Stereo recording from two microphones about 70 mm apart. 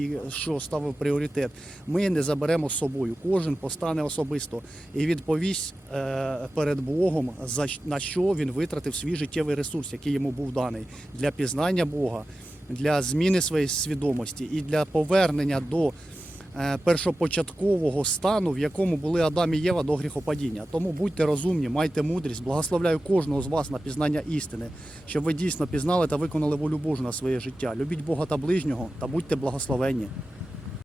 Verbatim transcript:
що ставив пріоритет, ми не заберемо з собою. Кожен постане особисто і відповість перед Богом, на що він витратив свій життєвий ресурс, який йому був даний для пізнання Бога, для зміни своєї свідомості і для повернення до першопочаткового стану, в якому були Адам і Єва до гріхопадіння. Тому будьте розумні, майте мудрість, благословляю кожного з вас на пізнання істини, щоб ви дійсно пізнали та виконали волю Божу на своє життя. Любіть Бога та ближнього та будьте благословенні.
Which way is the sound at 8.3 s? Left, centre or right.
Centre.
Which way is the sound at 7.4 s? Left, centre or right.
Centre.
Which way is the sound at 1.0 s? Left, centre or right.
Centre.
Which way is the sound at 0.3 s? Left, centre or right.
Centre.